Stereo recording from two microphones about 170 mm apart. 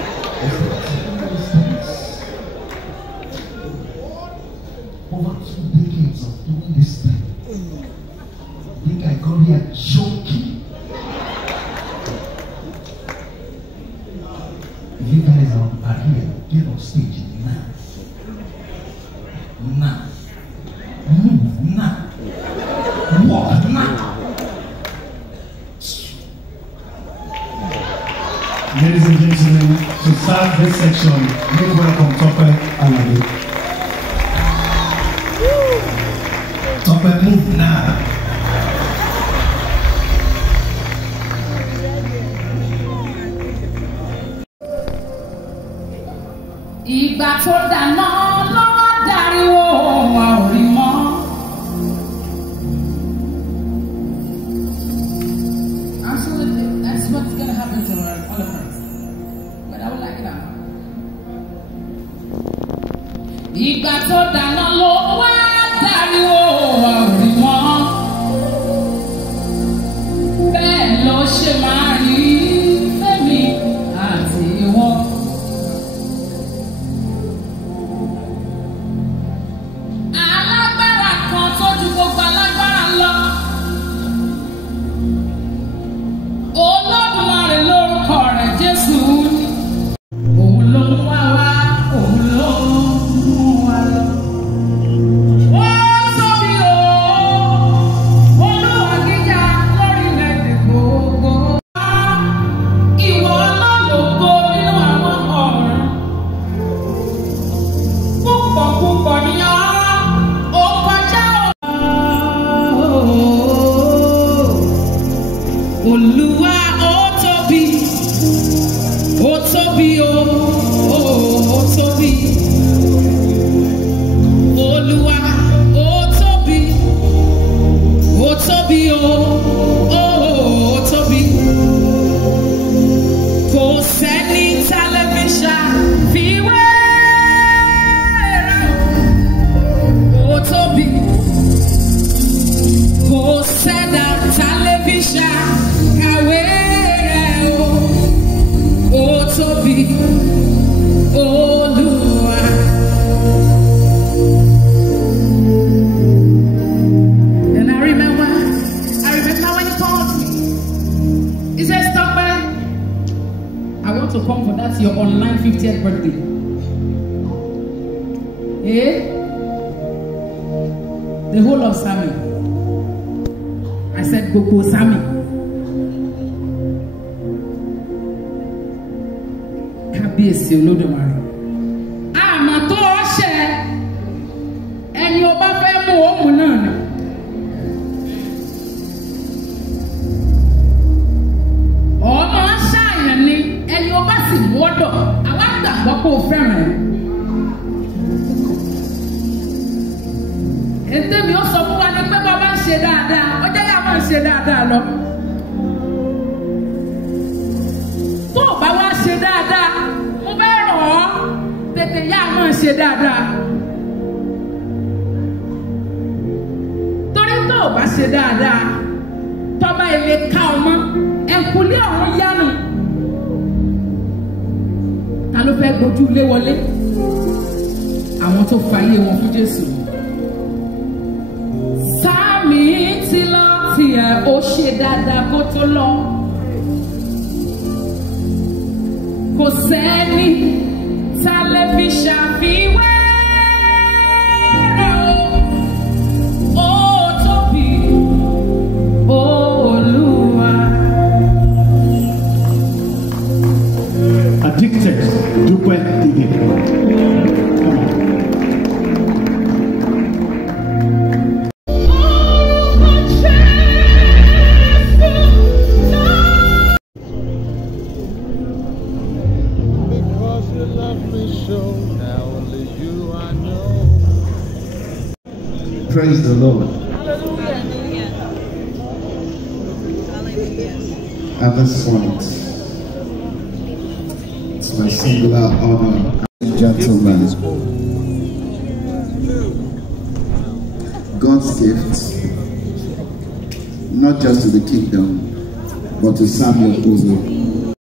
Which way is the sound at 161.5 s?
45° left (ahead or behind).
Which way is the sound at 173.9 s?
45° left (ahead or behind).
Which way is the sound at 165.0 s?
45° left (ahead or behind).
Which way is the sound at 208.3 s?
45° left (ahead or behind).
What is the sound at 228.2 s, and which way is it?
A woman's voice, 45° left (ahead or behind).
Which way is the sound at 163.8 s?
40° left (ahead or behind).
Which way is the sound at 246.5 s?
45° left (ahead or behind).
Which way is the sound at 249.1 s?
50° left (ahead or behind).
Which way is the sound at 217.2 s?
45° left (ahead or behind).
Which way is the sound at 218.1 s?
50° left (ahead or behind).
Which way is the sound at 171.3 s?
50° left (ahead or behind).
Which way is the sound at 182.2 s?
40° left (ahead or behind).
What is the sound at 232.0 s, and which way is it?
Music, 45° left (ahead or behind).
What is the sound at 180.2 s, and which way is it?
A woman's voice, 50° left (ahead or behind).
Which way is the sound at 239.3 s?
50° left (ahead or behind).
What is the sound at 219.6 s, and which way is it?
Music, 45° left (ahead or behind).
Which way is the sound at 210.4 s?
45° left (ahead or behind).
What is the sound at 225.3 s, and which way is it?
A woman's voice, 45° left (ahead or behind).